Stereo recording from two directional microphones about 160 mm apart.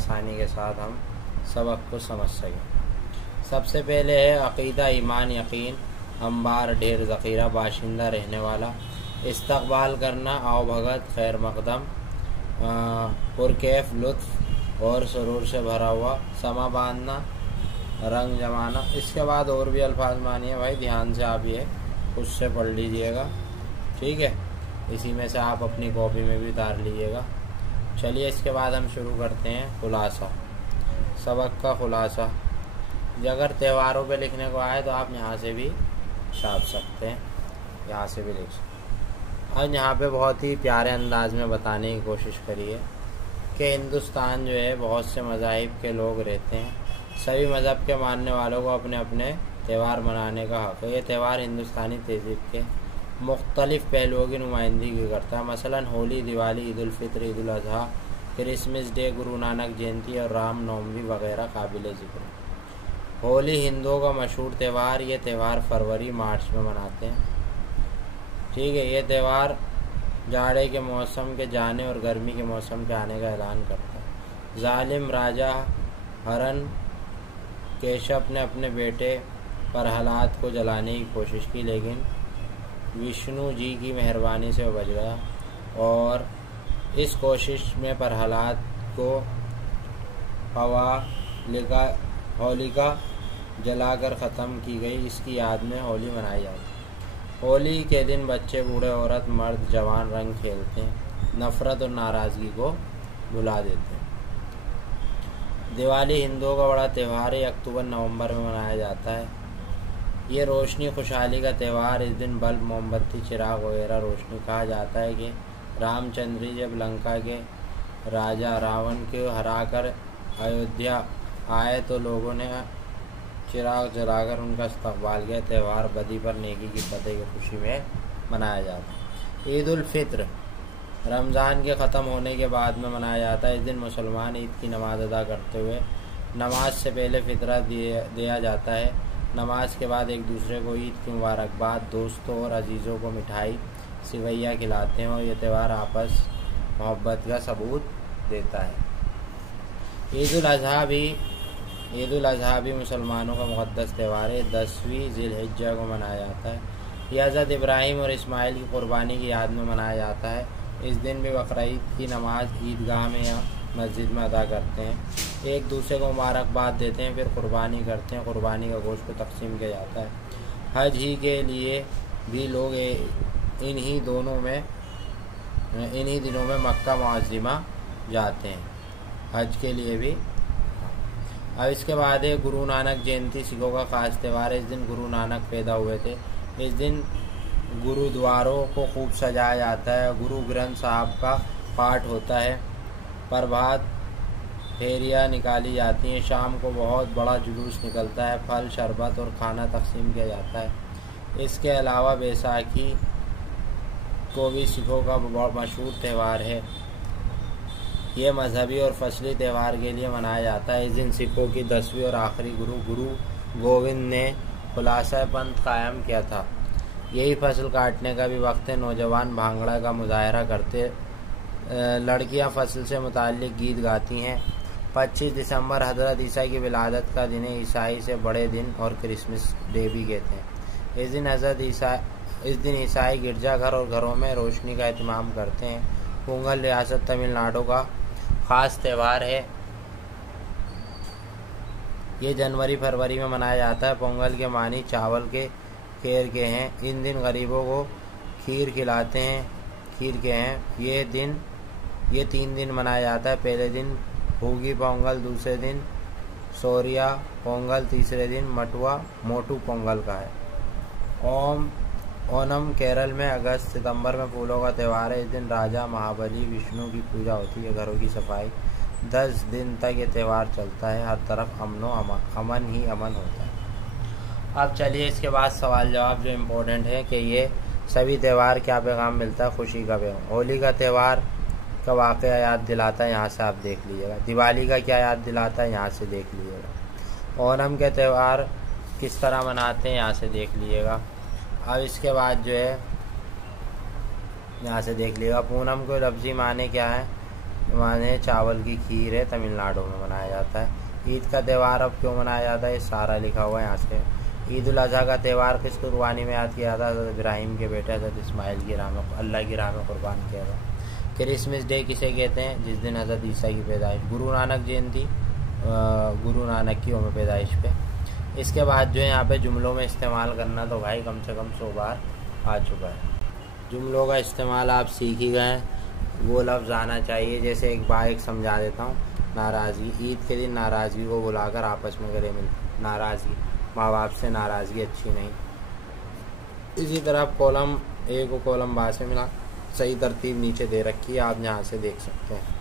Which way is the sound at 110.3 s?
35° left (ahead or behind).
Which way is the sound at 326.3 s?
20° left (ahead or behind).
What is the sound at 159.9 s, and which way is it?
Speech, 25° left (ahead or behind).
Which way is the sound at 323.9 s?
35° left (ahead or behind).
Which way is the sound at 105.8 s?
35° left (ahead or behind).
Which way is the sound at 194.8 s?
30° left (ahead or behind).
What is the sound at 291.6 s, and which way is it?
Speech, 25° left (ahead or behind).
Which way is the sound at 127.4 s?
20° left (ahead or behind).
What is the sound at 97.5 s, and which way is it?
Speech, 35° left (ahead or behind).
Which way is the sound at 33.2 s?
30° left (ahead or behind).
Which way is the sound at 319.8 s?
20° left (ahead or behind).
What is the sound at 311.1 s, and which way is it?
Speech, 25° left (ahead or behind).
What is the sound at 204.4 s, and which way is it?
Speech, 30° left (ahead or behind).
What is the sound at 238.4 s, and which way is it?
Speech, 5° left (ahead or behind).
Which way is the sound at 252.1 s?
20° left (ahead or behind).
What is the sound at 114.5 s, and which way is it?
Speech, 35° left (ahead or behind).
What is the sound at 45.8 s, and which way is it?
Speech, 35° left (ahead or behind).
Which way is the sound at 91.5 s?
40° left (ahead or behind).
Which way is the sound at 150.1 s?
30° left (ahead or behind).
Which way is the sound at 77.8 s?
35° left (ahead or behind).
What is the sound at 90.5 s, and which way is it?
Speech, 35° left (ahead or behind).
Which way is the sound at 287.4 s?
20° left (ahead or behind).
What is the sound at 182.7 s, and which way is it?
Speech, 30° left (ahead or behind).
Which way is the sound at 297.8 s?
20° left (ahead or behind).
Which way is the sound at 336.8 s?
25° left (ahead or behind).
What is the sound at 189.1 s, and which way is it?
Speech, 20° left (ahead or behind).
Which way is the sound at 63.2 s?
35° left (ahead or behind).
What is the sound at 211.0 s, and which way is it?
Speech, 45° left (ahead or behind).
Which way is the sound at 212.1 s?
25° left (ahead or behind).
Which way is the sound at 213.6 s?
40° left (ahead or behind).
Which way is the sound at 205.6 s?
30° left (ahead or behind).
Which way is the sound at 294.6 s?
20° left (ahead or behind).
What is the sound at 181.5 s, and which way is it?
Speech, 30° left (ahead or behind).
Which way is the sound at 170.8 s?
30° left (ahead or behind).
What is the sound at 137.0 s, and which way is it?
Speech, 30° left (ahead or behind).